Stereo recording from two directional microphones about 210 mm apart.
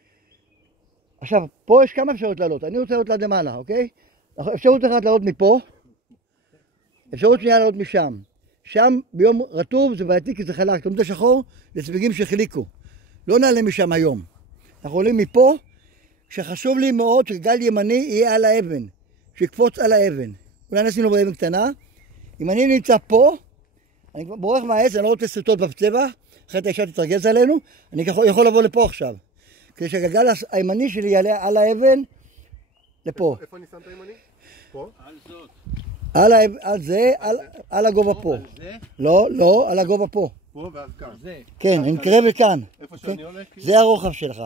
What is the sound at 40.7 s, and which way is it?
A man's voice, 25° right (ahead or behind).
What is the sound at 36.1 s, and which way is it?
Speech, 45° right (ahead or behind).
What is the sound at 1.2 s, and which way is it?
A man's voice, 40° right (ahead or behind).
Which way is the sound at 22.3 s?
35° right (ahead or behind).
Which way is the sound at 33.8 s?
45° right (ahead or behind).